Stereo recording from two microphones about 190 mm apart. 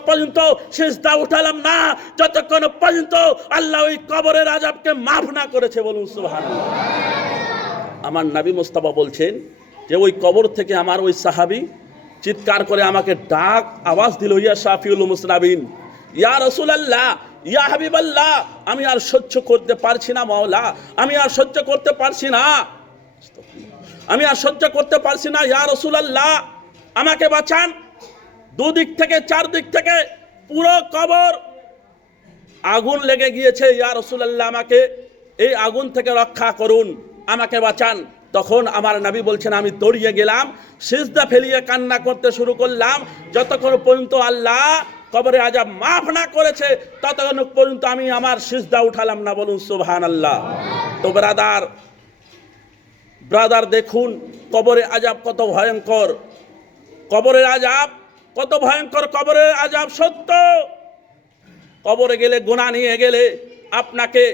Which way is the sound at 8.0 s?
15° right (ahead or behind).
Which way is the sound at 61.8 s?
15° right (ahead or behind).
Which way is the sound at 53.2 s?
15° right (ahead or behind).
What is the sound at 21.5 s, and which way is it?
A man's voice, 20° right (ahead or behind).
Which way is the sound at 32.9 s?
15° right (ahead or behind).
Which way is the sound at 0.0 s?
20° right (ahead or behind).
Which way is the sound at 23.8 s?
20° right (ahead or behind).